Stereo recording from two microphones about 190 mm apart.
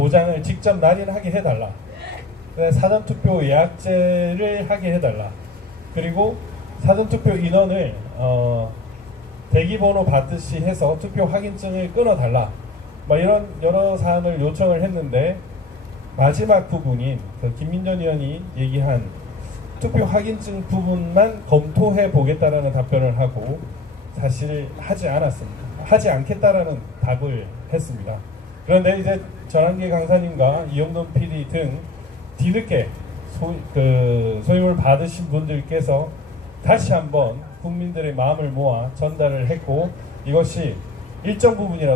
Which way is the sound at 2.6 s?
40° right (ahead or behind).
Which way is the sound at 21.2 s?
40° right (ahead or behind).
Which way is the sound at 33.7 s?
45° right (ahead or behind).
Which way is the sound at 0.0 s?
40° right (ahead or behind).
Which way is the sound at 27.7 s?
40° right (ahead or behind).